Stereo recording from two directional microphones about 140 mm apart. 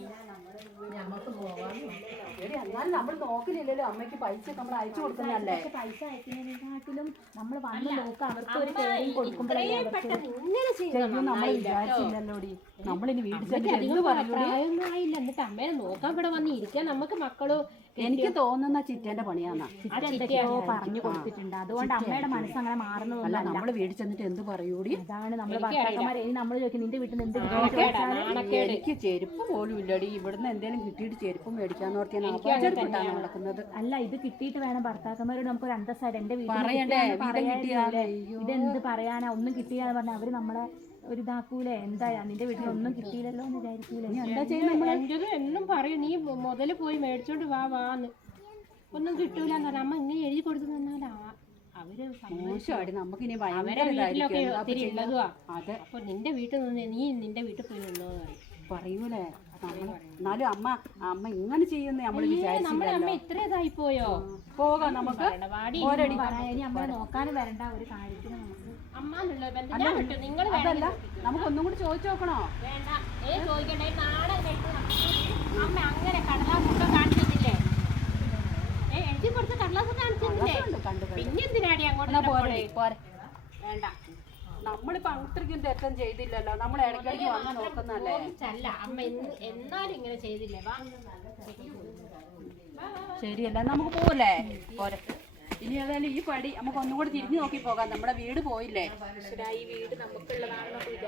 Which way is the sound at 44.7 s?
35° left (ahead or behind).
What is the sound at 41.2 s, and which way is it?
Speech, 20° left (ahead or behind).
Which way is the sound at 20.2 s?
40° left (ahead or behind).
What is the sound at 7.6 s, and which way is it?
Speech, 35° left (ahead or behind).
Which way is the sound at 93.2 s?
5° left (ahead or behind).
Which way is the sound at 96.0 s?
Centre (ahead or behind).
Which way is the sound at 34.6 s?
25° left (ahead or behind).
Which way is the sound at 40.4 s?
30° left (ahead or behind).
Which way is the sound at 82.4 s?
40° left (ahead or behind).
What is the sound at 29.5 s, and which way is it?
Speech, 10° left (ahead or behind).